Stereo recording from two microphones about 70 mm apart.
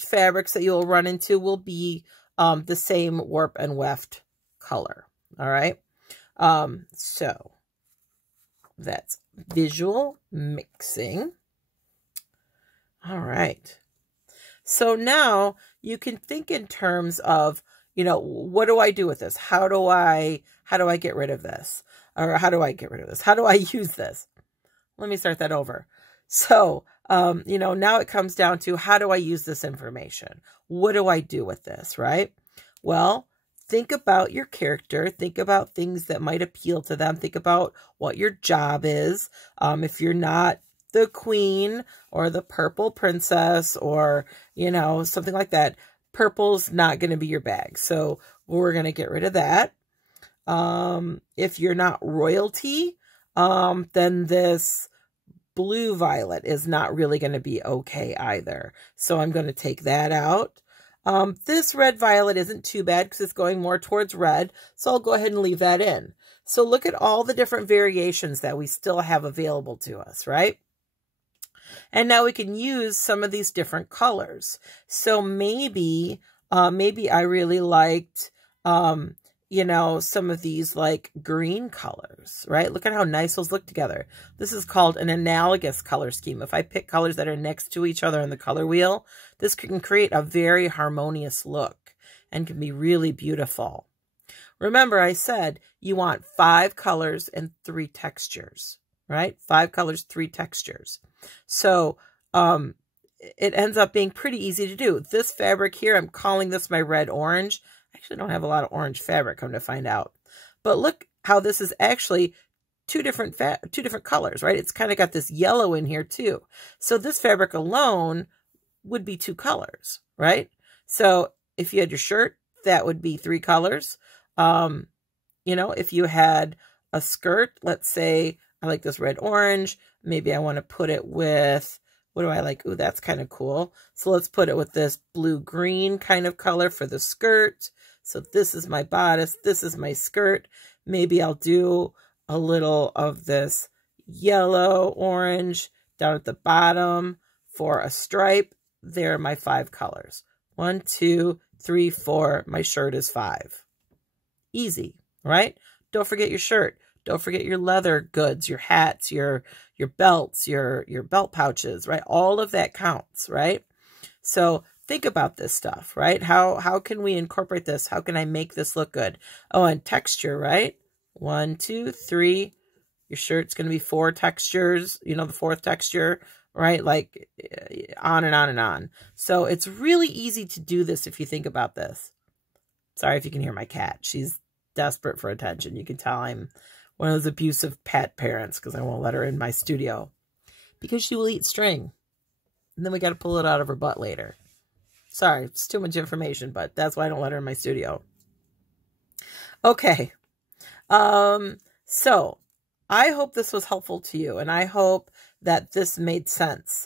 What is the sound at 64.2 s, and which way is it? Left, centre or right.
Speech, left.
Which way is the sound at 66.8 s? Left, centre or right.
Left.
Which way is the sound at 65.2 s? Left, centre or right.
Left.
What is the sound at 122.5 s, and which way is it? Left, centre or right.
Speech, left.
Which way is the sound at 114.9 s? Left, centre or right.
Left.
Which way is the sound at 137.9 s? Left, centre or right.
Left.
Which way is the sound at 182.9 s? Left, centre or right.
Left.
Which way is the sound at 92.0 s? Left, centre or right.
Left.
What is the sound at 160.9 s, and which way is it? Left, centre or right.
Speech, left.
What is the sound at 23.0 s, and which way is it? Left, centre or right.
Speech, left.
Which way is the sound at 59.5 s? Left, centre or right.
Left.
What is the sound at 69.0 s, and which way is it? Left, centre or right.
Speech, left.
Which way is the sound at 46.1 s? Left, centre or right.
Left.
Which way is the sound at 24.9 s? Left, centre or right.
Left.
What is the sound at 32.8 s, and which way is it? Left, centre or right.
Speech, left.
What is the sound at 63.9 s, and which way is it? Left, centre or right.
Speech, left.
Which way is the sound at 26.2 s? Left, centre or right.
Left.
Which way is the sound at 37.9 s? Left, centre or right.
Left.